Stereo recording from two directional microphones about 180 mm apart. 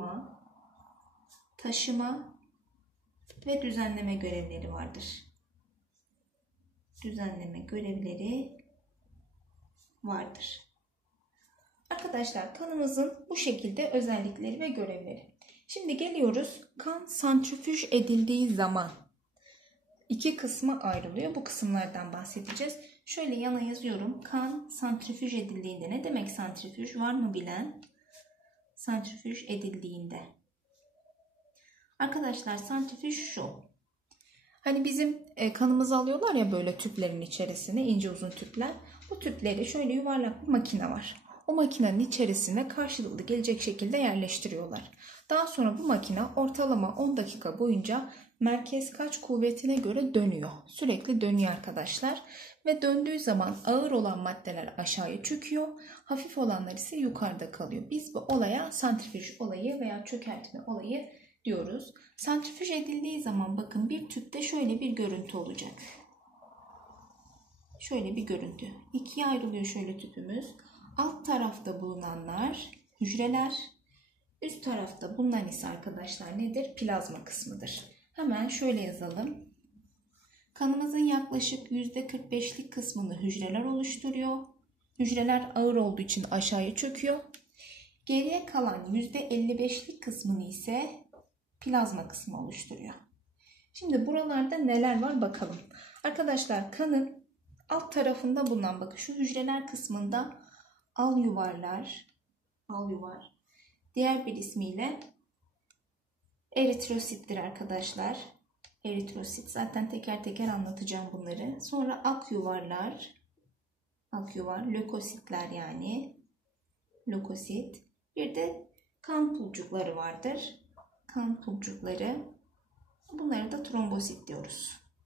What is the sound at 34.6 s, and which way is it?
A woman's voice, 60° right (ahead or behind).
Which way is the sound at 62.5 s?
55° right (ahead or behind).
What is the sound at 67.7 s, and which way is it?
A woman's voice, 55° right (ahead or behind).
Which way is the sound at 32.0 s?
55° right (ahead or behind).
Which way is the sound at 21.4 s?
55° right (ahead or behind).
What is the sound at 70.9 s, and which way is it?
A woman's voice, 55° right (ahead or behind).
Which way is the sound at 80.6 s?
50° right (ahead or behind).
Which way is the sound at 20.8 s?
40° right (ahead or behind).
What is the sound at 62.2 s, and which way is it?
Speech, 55° right (ahead or behind).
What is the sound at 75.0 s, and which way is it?
A woman's voice, 55° right (ahead or behind).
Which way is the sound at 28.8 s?
50° right (ahead or behind).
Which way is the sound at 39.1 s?
50° right (ahead or behind).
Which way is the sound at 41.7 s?
40° right (ahead or behind).